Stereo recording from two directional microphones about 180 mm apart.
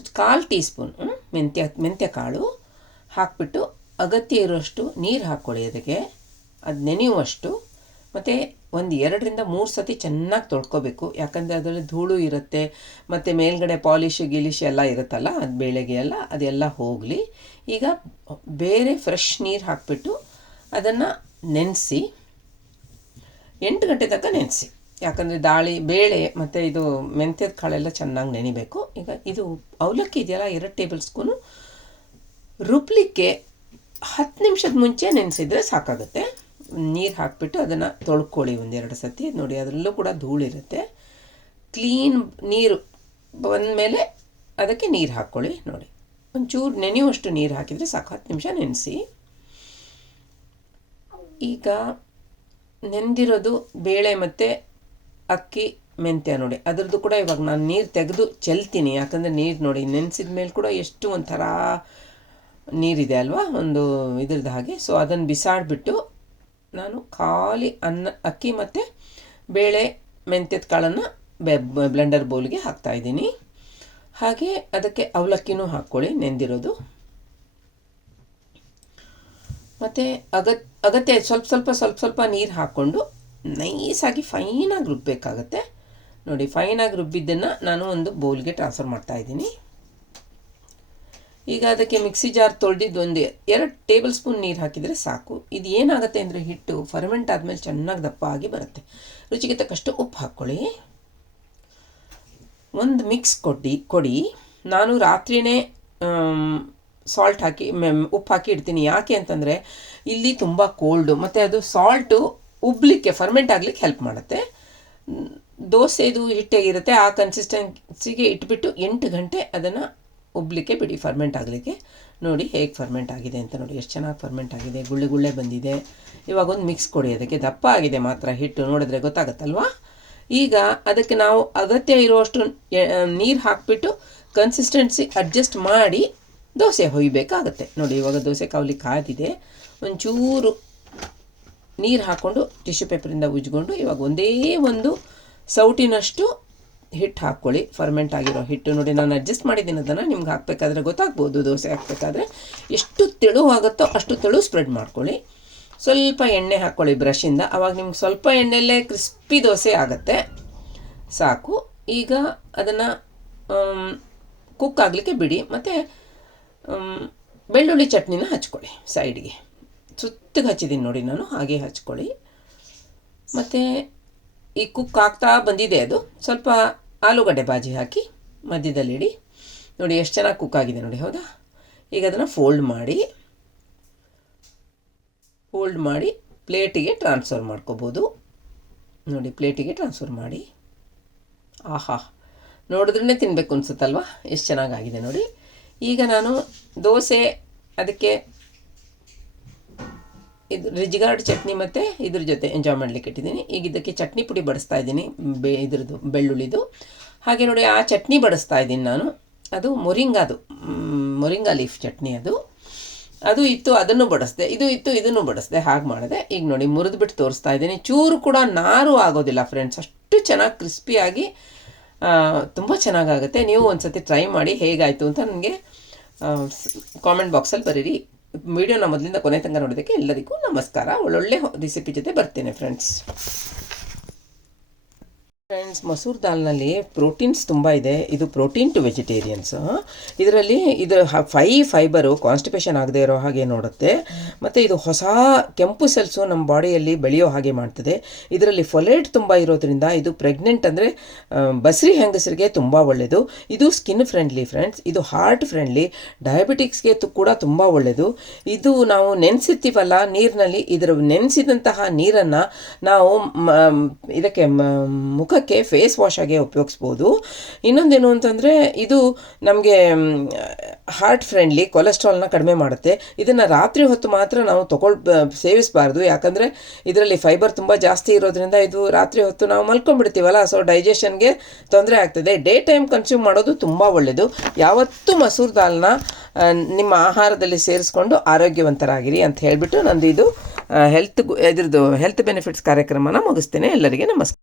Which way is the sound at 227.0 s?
35° left (ahead or behind).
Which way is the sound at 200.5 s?
30° left (ahead or behind).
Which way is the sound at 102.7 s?
35° left (ahead or behind).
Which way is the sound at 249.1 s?
30° left (ahead or behind).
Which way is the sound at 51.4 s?
35° left (ahead or behind).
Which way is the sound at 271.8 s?
30° left (ahead or behind).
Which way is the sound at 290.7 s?
5° left (ahead or behind).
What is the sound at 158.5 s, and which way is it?
A woman's voice, 30° left (ahead or behind).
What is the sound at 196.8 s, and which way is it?
Speech, 30° left (ahead or behind).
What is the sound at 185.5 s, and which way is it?
Speech, 30° left (ahead or behind).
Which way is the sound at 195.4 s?
30° left (ahead or behind).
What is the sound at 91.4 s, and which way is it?
Speech, 30° left (ahead or behind).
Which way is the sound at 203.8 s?
30° left (ahead or behind).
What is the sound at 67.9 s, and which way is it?
Speech, 30° left (ahead or behind).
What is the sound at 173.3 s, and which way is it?
Speech, 30° left (ahead or behind).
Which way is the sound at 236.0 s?
30° left (ahead or behind).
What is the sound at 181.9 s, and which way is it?
Speech, 30° left (ahead or behind).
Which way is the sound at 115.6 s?
30° left (ahead or behind).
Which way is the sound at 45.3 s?
30° left (ahead or behind).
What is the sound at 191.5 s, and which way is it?
Speech, 30° left (ahead or behind).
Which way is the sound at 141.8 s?
30° left (ahead or behind).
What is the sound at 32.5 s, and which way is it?
A woman's voice, 30° left (ahead or behind).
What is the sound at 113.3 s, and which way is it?
Speech, 30° left (ahead or behind).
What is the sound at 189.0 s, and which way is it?
Speech, 30° left (ahead or behind).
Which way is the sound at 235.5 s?
20° left (ahead or behind).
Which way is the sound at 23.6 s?
35° left (ahead or behind).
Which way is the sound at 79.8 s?
30° left (ahead or behind).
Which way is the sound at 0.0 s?
35° left (ahead or behind).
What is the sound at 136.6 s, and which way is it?
Speech, 30° left (ahead or behind).